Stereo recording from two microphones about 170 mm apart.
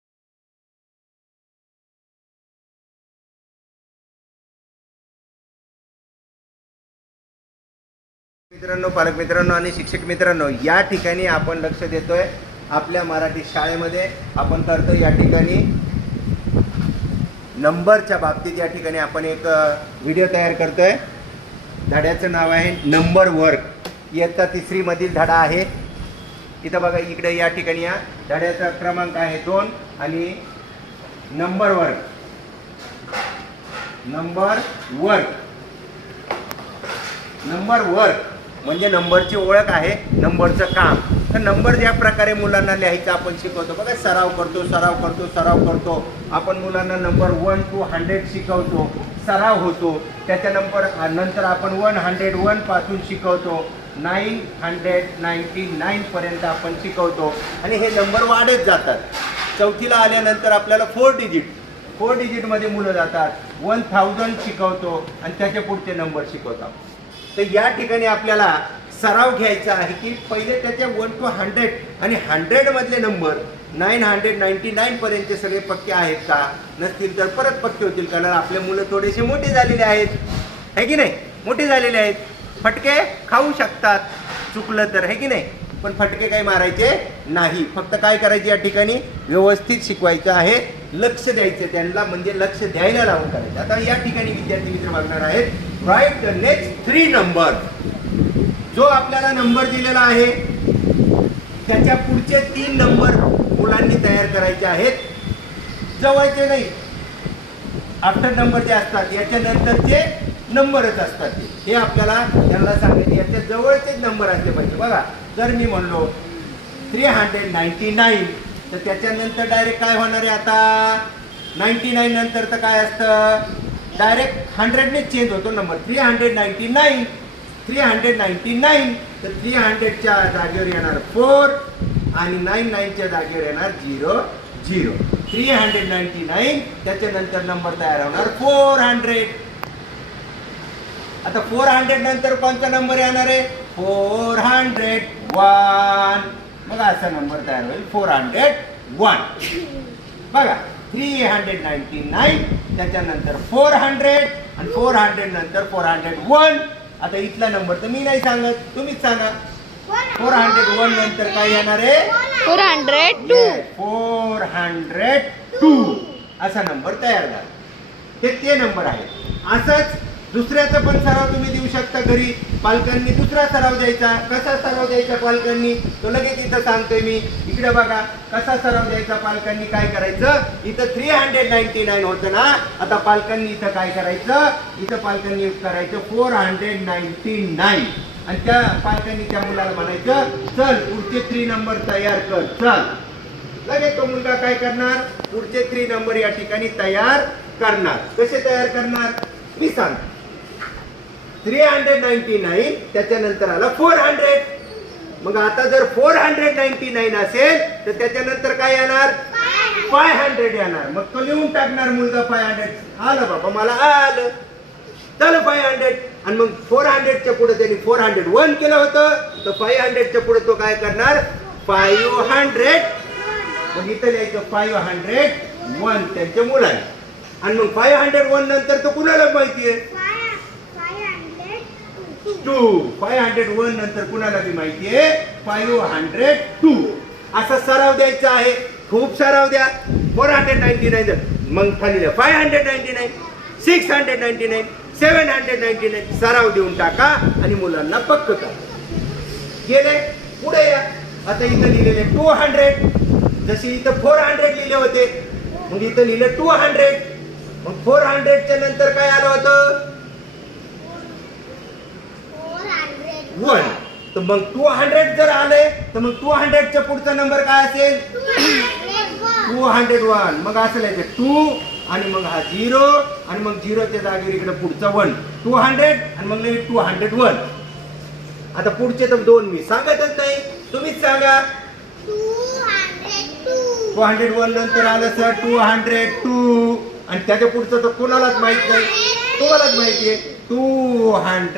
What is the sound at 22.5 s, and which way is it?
Speech, 60° right (ahead or behind).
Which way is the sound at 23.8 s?
25° right (ahead or behind).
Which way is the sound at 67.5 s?
10° left (ahead or behind).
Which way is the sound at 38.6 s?
30° left (ahead or behind).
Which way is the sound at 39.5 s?
5° left (ahead or behind).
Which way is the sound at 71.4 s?
30° left (ahead or behind).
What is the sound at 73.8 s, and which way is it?
A man's voice, 25° left (ahead or behind).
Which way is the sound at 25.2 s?
20° left (ahead or behind).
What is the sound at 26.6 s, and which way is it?
A man's voice, 10° left (ahead or behind).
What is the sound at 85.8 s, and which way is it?
A man's voice, 25° left (ahead or behind).